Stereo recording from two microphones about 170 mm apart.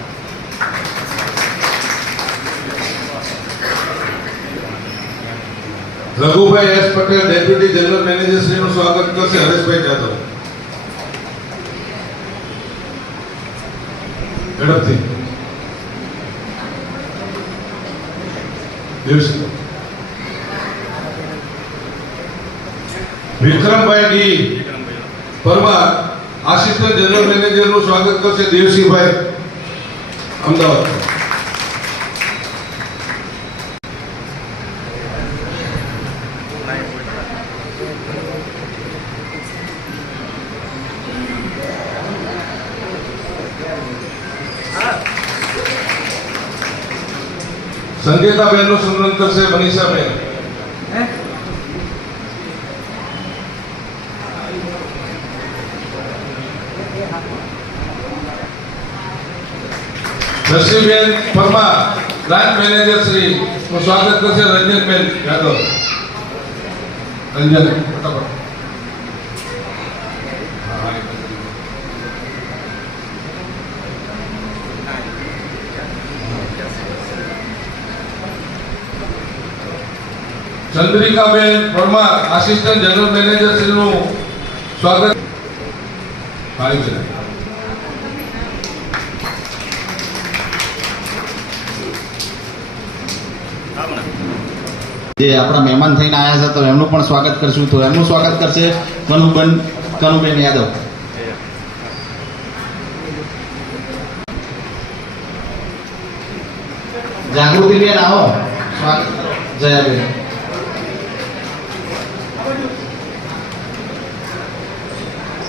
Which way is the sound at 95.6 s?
75° right (ahead or behind).